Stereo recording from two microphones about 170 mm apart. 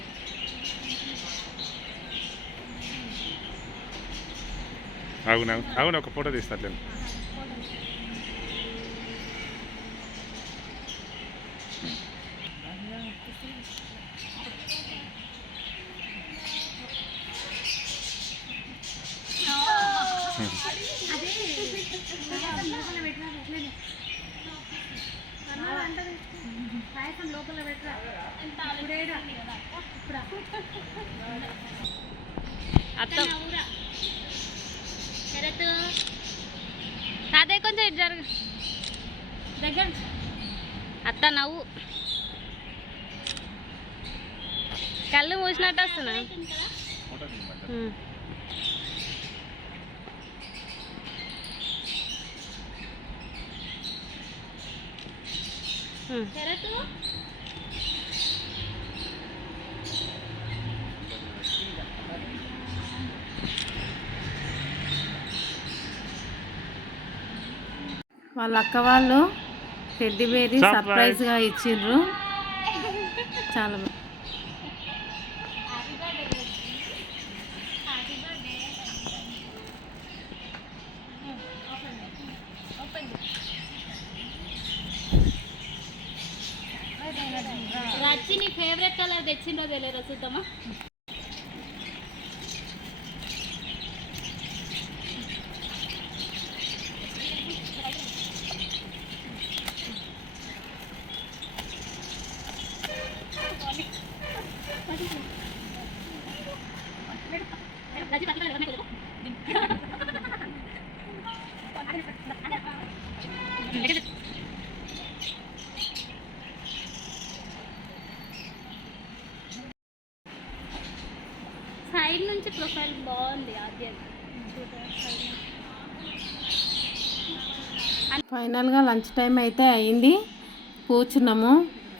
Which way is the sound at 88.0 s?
30° left (ahead or behind).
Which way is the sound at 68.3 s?
15° left (ahead or behind).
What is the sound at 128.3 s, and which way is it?
A woman's voice, 25° left (ahead or behind).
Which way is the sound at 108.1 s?
50° left (ahead or behind).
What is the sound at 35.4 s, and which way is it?
Speech, 50° left (ahead or behind).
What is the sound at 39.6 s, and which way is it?
Speech, 90° right.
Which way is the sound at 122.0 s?
15° left (ahead or behind).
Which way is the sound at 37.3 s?
10° right (ahead or behind).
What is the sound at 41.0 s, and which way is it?
Speech, centre (ahead or behind).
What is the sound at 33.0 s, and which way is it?
Speech, centre (ahead or behind).